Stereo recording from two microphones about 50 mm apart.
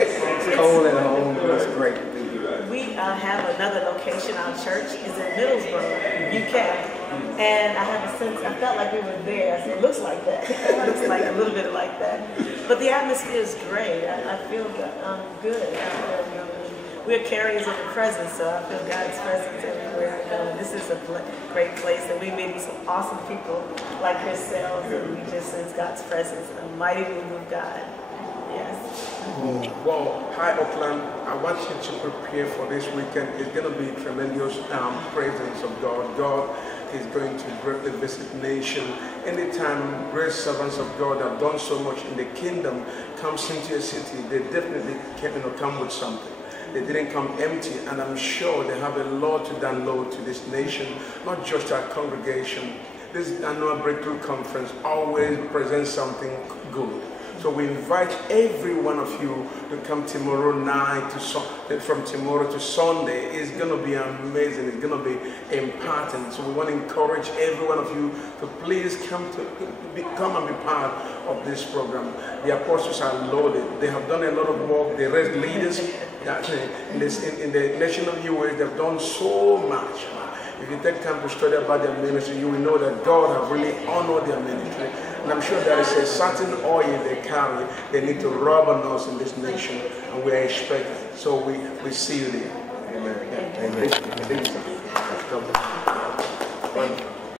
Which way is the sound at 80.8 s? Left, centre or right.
Centre.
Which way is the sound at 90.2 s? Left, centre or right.
Centre.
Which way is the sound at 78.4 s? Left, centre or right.
Left.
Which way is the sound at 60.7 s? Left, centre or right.
Centre.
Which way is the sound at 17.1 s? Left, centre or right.
Centre.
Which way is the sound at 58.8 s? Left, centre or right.
Centre.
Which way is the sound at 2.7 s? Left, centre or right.
Centre.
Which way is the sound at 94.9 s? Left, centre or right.
Centre.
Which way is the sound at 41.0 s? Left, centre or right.
Left.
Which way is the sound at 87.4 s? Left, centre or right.
Left.